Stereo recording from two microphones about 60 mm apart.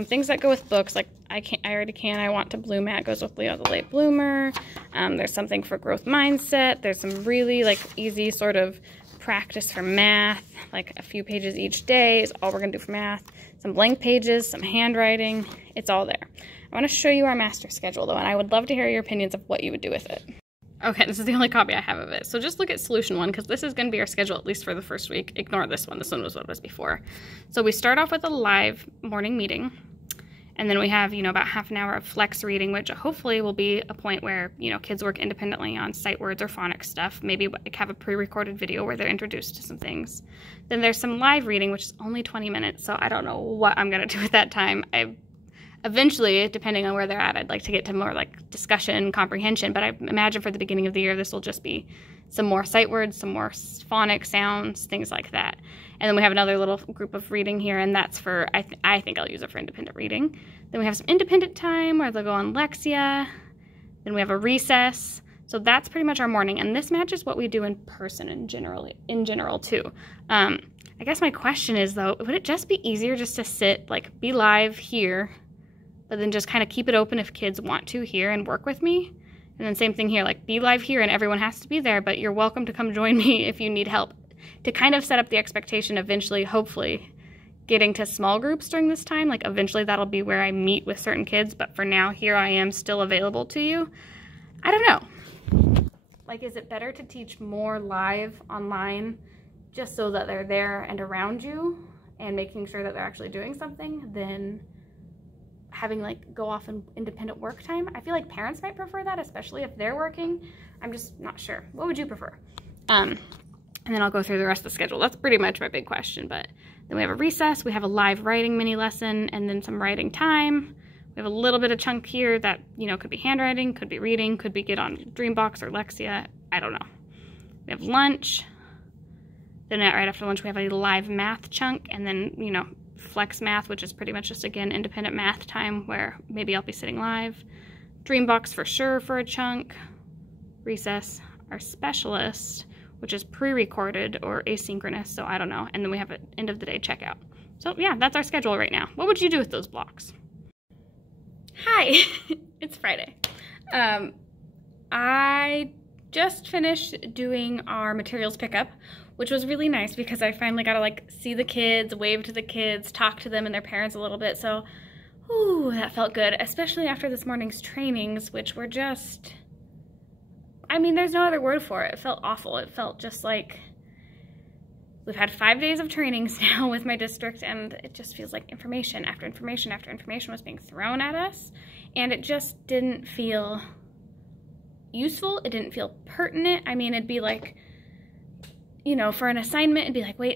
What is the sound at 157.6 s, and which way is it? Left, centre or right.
A woman's voice, centre.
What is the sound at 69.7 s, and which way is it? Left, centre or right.
Speech, right.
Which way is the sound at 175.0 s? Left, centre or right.
Right.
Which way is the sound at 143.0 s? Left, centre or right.
Centre.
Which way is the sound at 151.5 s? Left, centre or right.
Centre.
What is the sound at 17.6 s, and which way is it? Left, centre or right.
Speech, right.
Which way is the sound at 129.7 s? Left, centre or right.
Right.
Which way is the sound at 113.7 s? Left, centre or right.
Right.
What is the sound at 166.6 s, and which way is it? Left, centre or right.
A woman's voice, right.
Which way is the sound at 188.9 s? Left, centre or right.
Right.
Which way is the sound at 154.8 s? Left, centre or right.
Centre.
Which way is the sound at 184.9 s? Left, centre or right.
Right.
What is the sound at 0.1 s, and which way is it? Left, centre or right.
A woman's voice, centre.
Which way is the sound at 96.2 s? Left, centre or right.
Right.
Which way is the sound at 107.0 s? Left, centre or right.
Right.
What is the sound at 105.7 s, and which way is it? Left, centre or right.
A woman's voice, right.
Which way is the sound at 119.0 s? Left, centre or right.
Right.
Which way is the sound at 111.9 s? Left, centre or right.
Centre.